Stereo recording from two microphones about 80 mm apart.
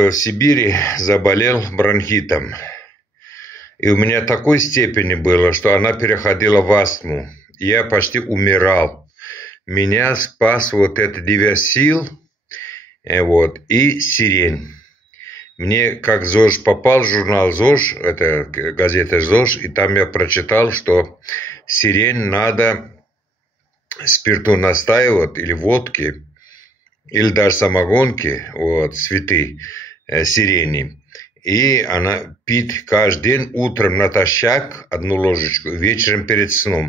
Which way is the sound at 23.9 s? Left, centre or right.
Left.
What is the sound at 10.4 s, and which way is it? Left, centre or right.
Speech, centre.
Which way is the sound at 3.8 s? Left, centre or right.
Left.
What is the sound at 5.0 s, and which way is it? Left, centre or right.
Speech, left.